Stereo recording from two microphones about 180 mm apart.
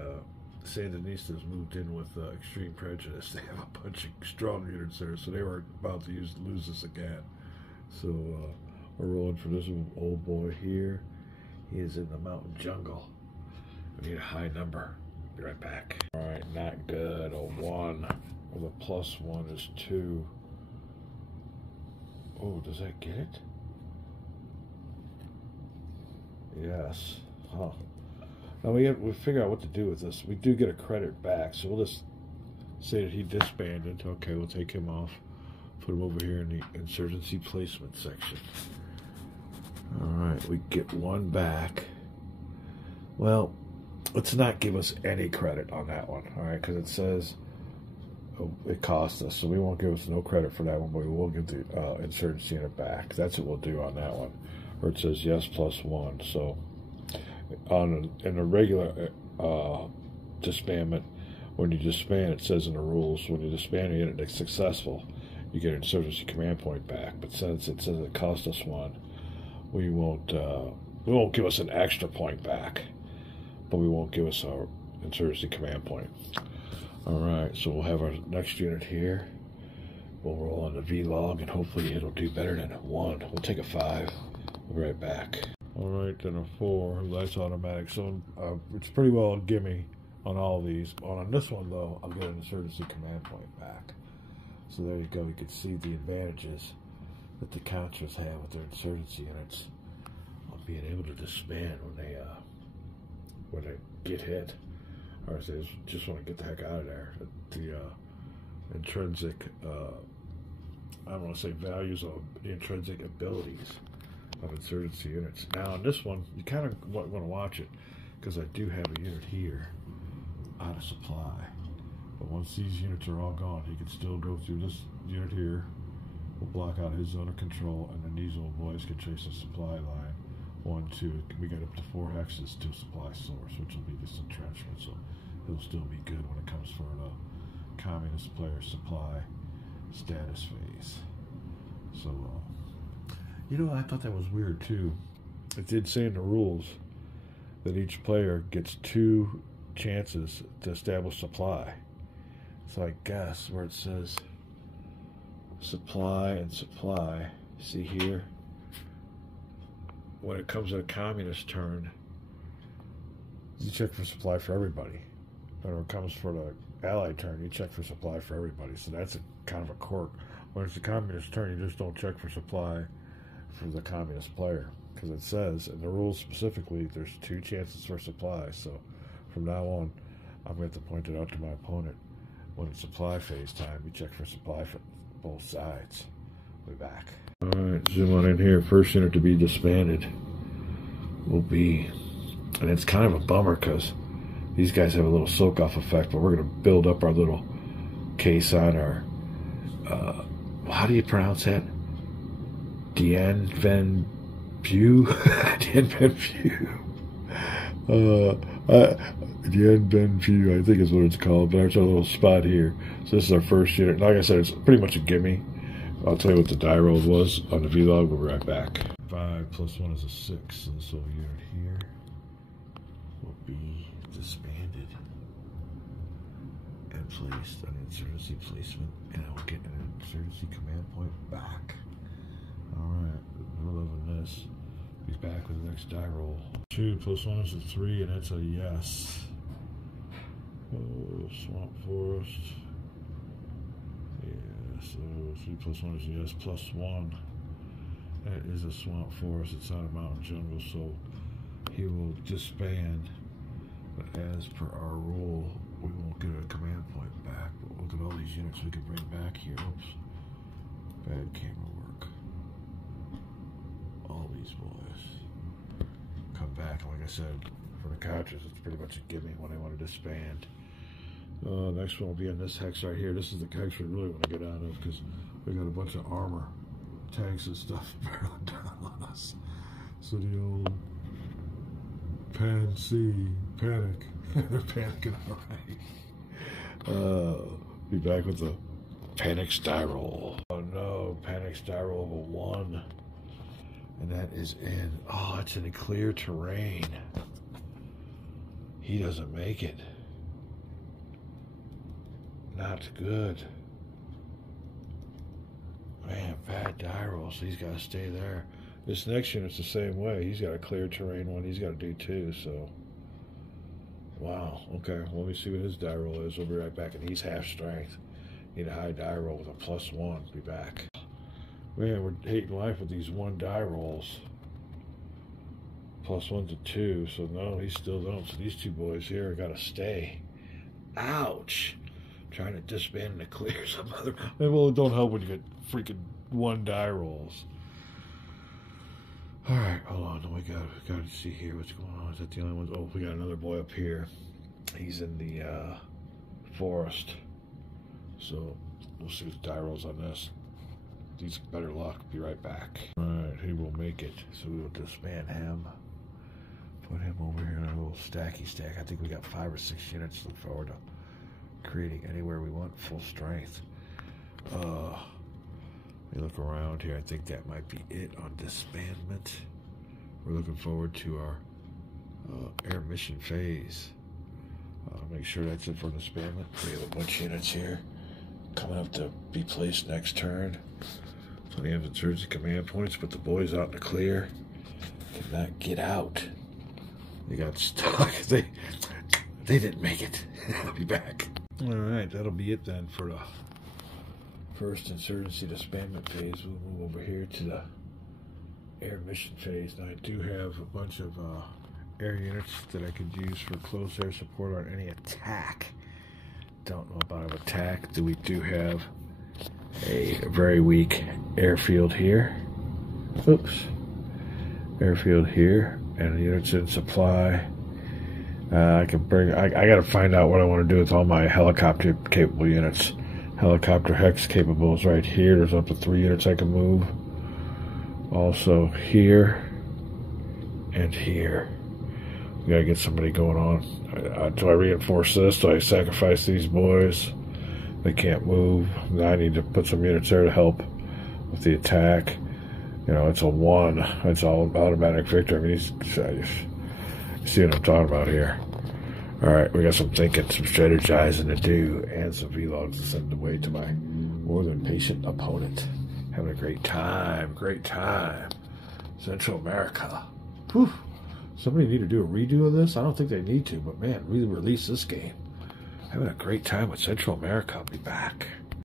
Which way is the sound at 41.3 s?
20° right (ahead or behind).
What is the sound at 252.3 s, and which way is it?
Speech, centre (ahead or behind).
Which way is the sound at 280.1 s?
15° right (ahead or behind).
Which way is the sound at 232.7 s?
20° right (ahead or behind).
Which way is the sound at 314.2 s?
5° right (ahead or behind).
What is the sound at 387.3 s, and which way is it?
Speech, 10° right (ahead or behind).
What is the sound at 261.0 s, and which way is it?
Speech, 10° right (ahead or behind).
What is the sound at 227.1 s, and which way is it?
Speech, 15° right (ahead or behind).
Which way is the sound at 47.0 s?
20° right (ahead or behind).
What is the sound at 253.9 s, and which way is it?
Speech, 5° right (ahead or behind).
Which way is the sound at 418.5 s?
10° right (ahead or behind).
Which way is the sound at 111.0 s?
10° right (ahead or behind).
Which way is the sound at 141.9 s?
15° right (ahead or behind).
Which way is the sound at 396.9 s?
35° left (ahead or behind).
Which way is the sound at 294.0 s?
20° left (ahead or behind).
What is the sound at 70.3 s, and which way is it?
Speech, centre (ahead or behind).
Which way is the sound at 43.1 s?
20° right (ahead or behind).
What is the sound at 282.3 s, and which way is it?
Speech, 15° right (ahead or behind).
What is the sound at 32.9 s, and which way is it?
Speech, centre (ahead or behind).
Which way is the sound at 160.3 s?
Centre (ahead or behind).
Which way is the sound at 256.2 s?
15° right (ahead or behind).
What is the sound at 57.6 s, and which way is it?
Speech, 5° right (ahead or behind).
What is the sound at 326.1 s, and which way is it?
Speech, centre (ahead or behind).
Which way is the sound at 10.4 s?
20° right (ahead or behind).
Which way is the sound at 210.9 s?
5° right (ahead or behind).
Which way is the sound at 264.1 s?
15° right (ahead or behind).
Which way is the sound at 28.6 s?
5° right (ahead or behind).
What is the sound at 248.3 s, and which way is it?
Speech, centre (ahead or behind).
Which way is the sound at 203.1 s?
5° right (ahead or behind).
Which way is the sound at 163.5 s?
20° right (ahead or behind).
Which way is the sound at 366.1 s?
10° right (ahead or behind).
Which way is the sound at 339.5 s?
10° right (ahead or behind).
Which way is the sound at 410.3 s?
10° right (ahead or behind).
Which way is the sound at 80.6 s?
5° right (ahead or behind).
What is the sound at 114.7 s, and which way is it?
Speech, 10° right (ahead or behind).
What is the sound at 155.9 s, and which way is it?
Speech, 5° right (ahead or behind).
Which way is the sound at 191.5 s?
5° right (ahead or behind).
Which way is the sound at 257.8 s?
15° right (ahead or behind).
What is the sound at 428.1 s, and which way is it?
Speech, 10° right (ahead or behind).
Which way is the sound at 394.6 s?
25° left (ahead or behind).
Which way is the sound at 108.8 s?
10° right (ahead or behind).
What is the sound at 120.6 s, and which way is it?
Speech, 10° right (ahead or behind).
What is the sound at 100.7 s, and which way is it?
Speech, 10° right (ahead or behind).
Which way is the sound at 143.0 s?
15° right (ahead or behind).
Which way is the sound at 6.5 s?
90° left.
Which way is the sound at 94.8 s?
30° right (ahead or behind).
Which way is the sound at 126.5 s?
10° right (ahead or behind).